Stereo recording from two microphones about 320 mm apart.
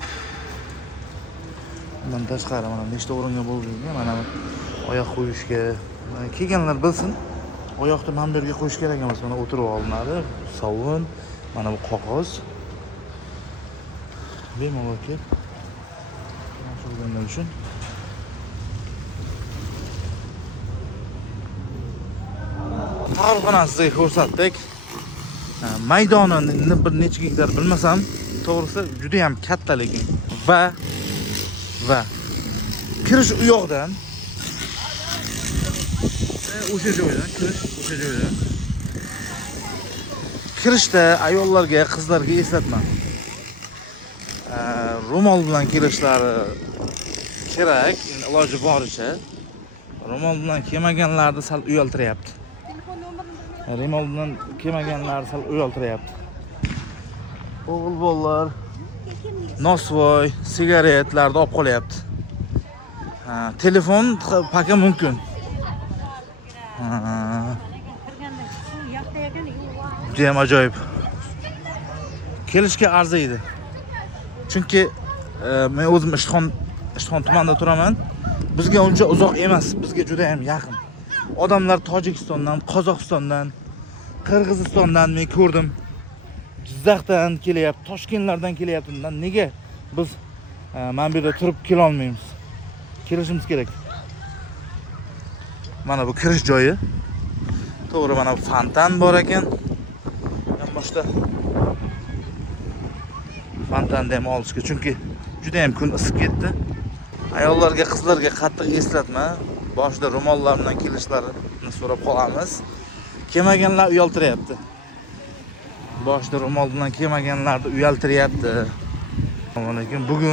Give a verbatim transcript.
Bundan tashqari mana nechta o'ringa bo'lgan, mana oyoq qo'yishga. Kelganlar bilsin, oyoqni mana bu yerga qo'yish kerak emas. Mana o'tirib olinadi, sovun, mana bu qog'oz. Bemalol kelib o'tirganlar uchun. Tarixini sizga ko'rsatdik. Maydoni bir necha gektar bilmasam, to'g'risi juda ham katta lekin va va kirish u yoqdan o'sha joydan kirish o'sha joydan kirishda ayollarga, qizlarga eslatman. Ro'mol bilan kelishlari kerak, iloji boricha. Ro'mol bilan kelmaganlarni sal uyaltiryapti. Ro'mol bilan kelmaganlar sal uyaltiryapti. O'g'il bolalar nosvoy, sigaretlarni olib qolyapti. Ha, telefon paka mumkin. Ha. Juda ham ajoyib. Kelishga arziydi. Chunki men o'zim Ishtixon Ishtixon tumanida turaman. Bizga uncha uzoq emas, bizga juda ham yaqin. Odamlar Tojikistondan, Qozog'istondan, Qirg'izistondan men ko'rdim. Jizzaxdan kelyapti, Toshkentlardan kelyapti. Nega biz mana bu yerda turib kela olmaymiz? Kelishimiz kerak. Mana bu kirish joyi. To'g'ri, mana bu fontan bor ekan. Boshda fontanda ham olishga, chunki juda ham kun isib ketdi. Ayollarga, qizlarga qattiq eslatma. Boshida ro'mollar bilan kelishlarini so'rab qolamiz. Kelmaganlar uyaltiryapti. Boshida ro'mol bilan kelmaganlarni uyaltiryapti. Assalomu alaykum. Bugun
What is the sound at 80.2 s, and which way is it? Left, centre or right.
Speech, centre.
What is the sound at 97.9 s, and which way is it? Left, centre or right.
Speech, centre.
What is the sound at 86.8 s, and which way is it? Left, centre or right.
Speech, centre.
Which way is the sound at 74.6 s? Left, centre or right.
Centre.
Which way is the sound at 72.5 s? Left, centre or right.
Left.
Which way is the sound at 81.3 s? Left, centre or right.
Centre.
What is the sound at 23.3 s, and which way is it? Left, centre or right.
Speech, centre.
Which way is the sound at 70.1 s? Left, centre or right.
Centre.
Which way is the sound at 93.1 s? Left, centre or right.
Centre.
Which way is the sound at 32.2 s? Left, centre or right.
Right.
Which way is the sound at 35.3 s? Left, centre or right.
Centre.